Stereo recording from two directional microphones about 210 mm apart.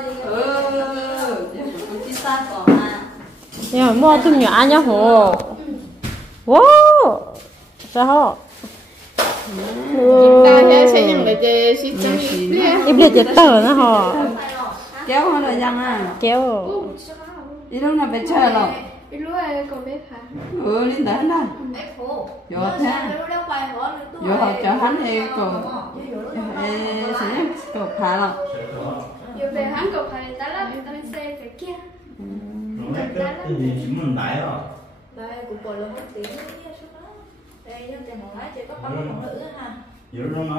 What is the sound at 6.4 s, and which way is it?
A woman's voice, 5° left (ahead or behind).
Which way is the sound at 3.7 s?
5° right (ahead or behind).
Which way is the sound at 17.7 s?
10° left (ahead or behind).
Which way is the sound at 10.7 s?
40° right (ahead or behind).